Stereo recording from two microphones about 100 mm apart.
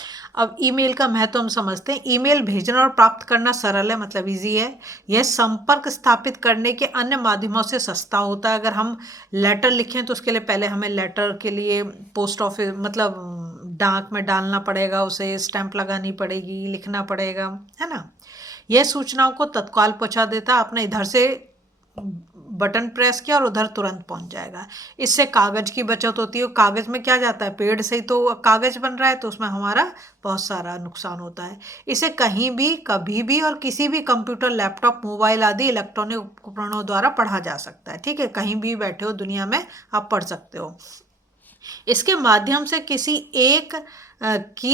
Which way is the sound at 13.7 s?
30° right (ahead or behind).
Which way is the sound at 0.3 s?
40° right (ahead or behind).